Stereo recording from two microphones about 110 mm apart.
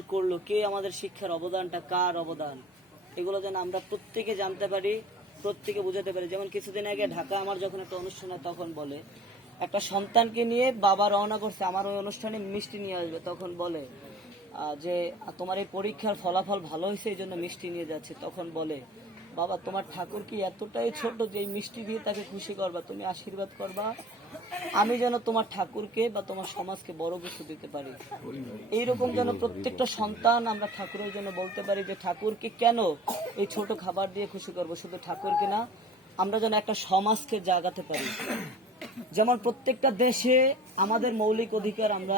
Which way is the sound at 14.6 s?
40° right (ahead or behind).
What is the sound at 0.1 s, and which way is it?
Speech, 85° right.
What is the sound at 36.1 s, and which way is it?
A man's voice, 40° right (ahead or behind).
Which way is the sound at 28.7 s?
35° right (ahead or behind).